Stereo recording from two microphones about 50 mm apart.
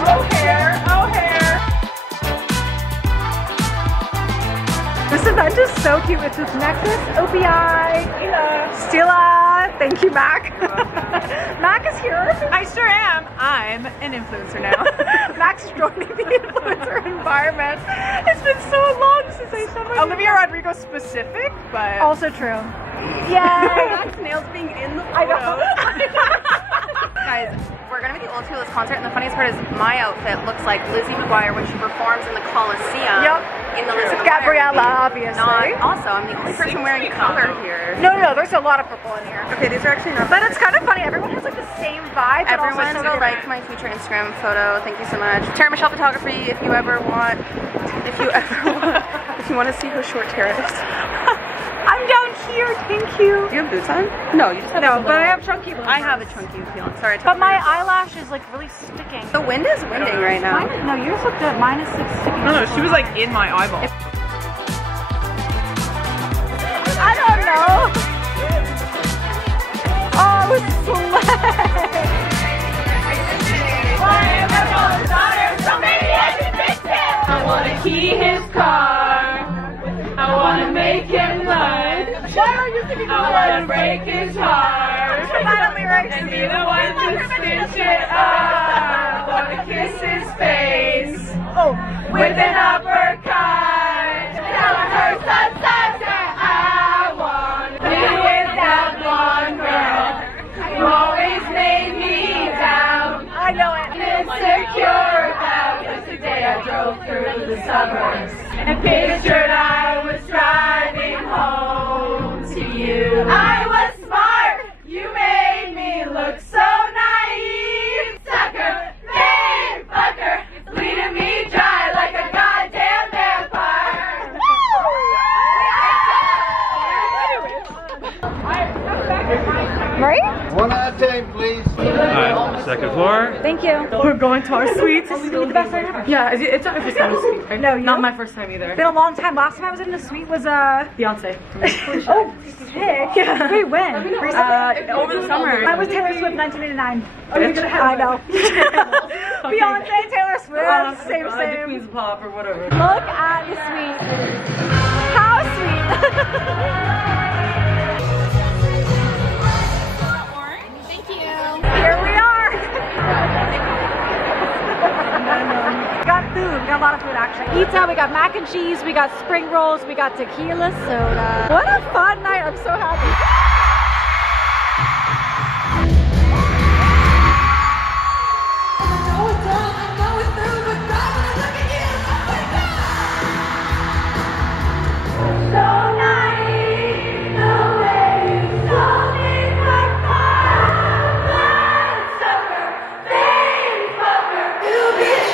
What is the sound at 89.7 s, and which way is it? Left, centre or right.
Music, left.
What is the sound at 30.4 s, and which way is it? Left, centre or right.
A woman's voice, left.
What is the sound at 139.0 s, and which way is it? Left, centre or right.
A man's voice, centre.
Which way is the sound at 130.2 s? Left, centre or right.
Left.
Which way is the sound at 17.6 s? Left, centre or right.
Centre.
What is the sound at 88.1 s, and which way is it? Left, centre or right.
Music, left.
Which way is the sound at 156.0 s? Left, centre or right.
Centre.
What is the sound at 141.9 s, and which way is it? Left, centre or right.
A woman's voice, left.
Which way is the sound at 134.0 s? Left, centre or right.
Left.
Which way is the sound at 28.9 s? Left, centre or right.
Left.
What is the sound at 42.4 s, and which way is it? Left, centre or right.
Speech, left.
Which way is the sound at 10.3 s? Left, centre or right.
Right.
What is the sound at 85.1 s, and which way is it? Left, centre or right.
Chatter, left.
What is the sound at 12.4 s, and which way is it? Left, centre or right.
A woman's voice, left.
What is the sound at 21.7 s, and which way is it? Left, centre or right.
Speech, left.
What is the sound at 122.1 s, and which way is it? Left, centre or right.
Choir, left.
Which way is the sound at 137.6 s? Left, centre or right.
Left.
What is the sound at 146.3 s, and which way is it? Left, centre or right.
A man's voice, centre.